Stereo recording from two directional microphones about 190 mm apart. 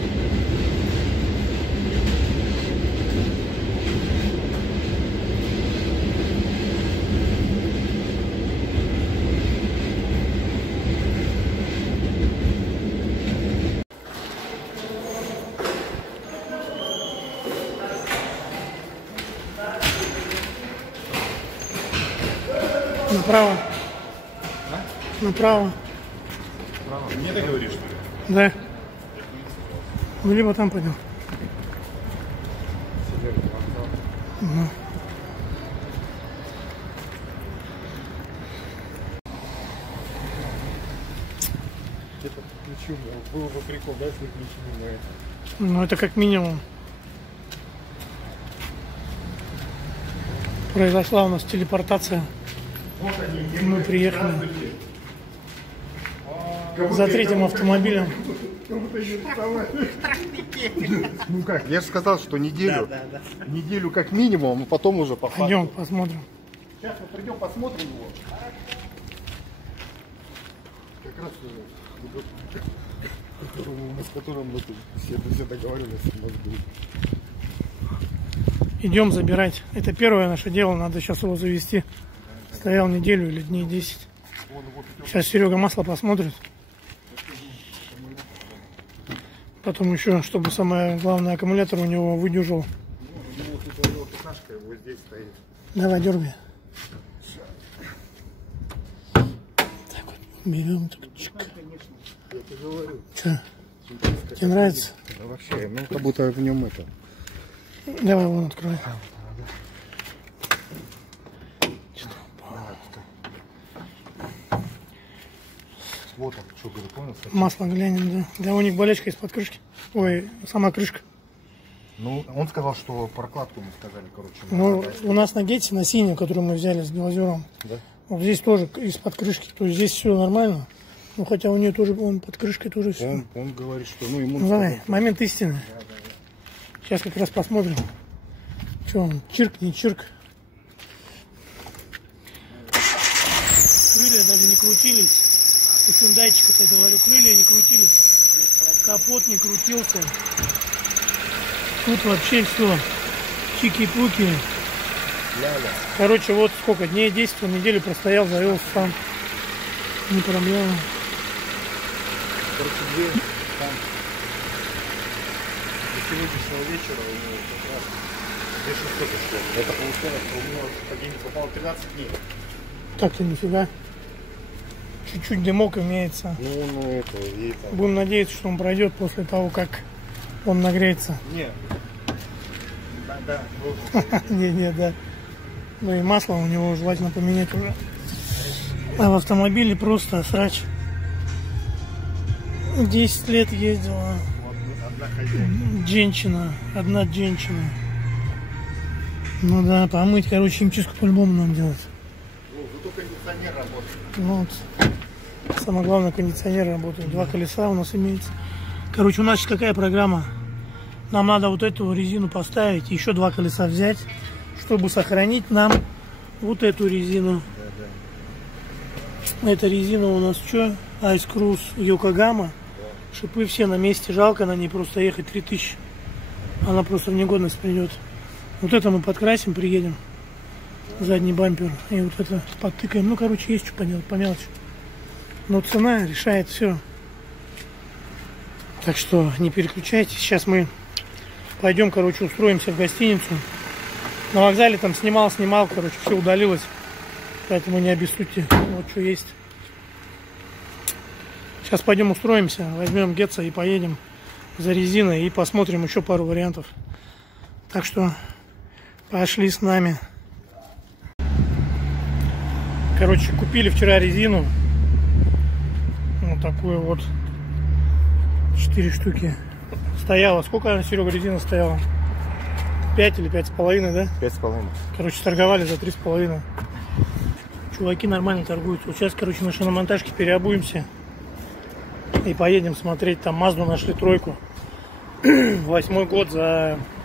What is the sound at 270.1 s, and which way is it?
Speech, centre (ahead or behind).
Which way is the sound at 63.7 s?
20° left (ahead or behind).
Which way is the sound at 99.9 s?
35° left (ahead or behind).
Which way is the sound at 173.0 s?
10° right (ahead or behind).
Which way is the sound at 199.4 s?
20° left (ahead or behind).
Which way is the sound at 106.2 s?
50° right (ahead or behind).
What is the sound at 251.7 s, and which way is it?
Speech, 5° left (ahead or behind).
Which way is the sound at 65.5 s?
5° left (ahead or behind).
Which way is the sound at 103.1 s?
20° left (ahead or behind).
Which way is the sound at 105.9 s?
25° right (ahead or behind).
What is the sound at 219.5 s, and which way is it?
Speech, 30° left (ahead or behind).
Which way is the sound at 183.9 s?
15° left (ahead or behind).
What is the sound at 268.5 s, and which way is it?
Speech, 5° left (ahead or behind).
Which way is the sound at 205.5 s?
15° left (ahead or behind).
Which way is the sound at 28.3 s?
5° left (ahead or behind).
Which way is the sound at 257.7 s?
Centre (ahead or behind).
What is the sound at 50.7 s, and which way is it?
A woman's voice, centre (ahead or behind).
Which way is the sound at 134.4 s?
15° left (ahead or behind).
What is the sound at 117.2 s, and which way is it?
Speech, 5° left (ahead or behind).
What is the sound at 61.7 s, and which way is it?
A woman's voice, centre (ahead or behind).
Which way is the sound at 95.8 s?
20° left (ahead or behind).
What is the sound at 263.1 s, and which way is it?
Speech, centre (ahead or behind).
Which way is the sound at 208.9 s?
Centre (ahead or behind).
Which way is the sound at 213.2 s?
15° left (ahead or behind).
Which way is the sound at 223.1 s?
Centre (ahead or behind).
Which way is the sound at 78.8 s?
5° left (ahead or behind).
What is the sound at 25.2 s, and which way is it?
Speech, centre (ahead or behind).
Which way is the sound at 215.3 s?
20° left (ahead or behind).